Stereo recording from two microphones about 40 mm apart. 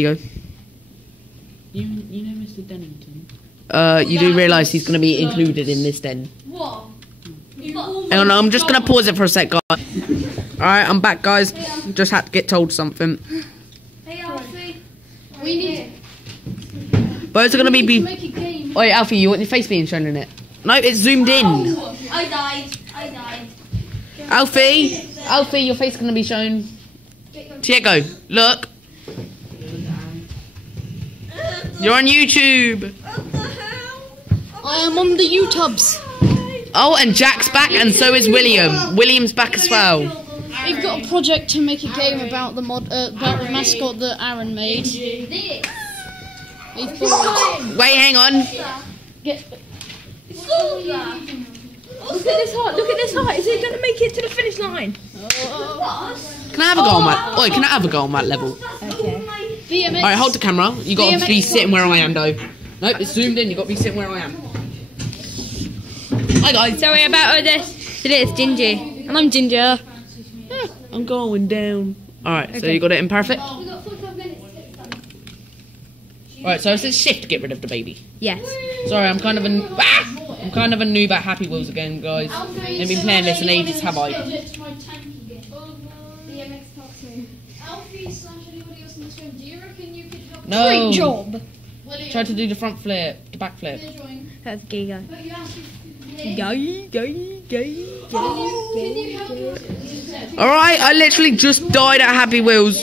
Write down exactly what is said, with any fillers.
You go. You, you know Mister Dennington? Uh, you do realise he's going to be included in this then. What? Hang on, I'm just going to pause it for a sec, guys. Alright, I'm back, guys. Just had to get told something. Hey, Alfie. We need to... Both are going to be... be Wait, Alfie, you want your face being shown in it? No, it's zoomed in. Oh, I died. I died. Alfie. Alfie, your face is going to be shown. Diego, look. You're on YouTube. What the hell? I am on the YouTubes. Oh, and Jack's back, and so is William. William's back as well. We've got a project to make a game about the mod, uh, about the mascot that Aaron made. We've got... Wait, hang on. Get... Look at this heart. Look at this heart. Is it going to make it to the finish line? Oh. Can I have a go on that? Oi, can I have a go on that level? Okay. Alright, hold the camera. You got to be sitting where I am, though. Nope, it's zoomed in. You got to be sitting where I am. Hi guys. So we're about all this. Today it's Ginger, and I'm Ginger. Yeah, I'm going down. Alright, okay. So you got it in perfect? Alright, so it says shift to get rid of the baby. Yes. Sorry, I'm kind of a ah! I'm kind of a noob at Happy Wheels again, guys. I've been playing this in ages, have I? No. Great job. Try to do the front flip, the back flip. That's Giga. Gay, gay, gay, gay, gay. Alright, I literally just died at Happy Wheels.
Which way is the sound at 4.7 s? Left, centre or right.
Centre.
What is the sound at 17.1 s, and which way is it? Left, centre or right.
Music, left.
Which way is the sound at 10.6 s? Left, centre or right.
Left.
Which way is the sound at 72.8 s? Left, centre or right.
Right.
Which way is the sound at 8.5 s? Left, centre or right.
Left.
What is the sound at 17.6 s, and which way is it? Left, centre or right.
Speech, left.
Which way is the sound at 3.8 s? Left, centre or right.
Left.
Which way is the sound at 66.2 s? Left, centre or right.
Right.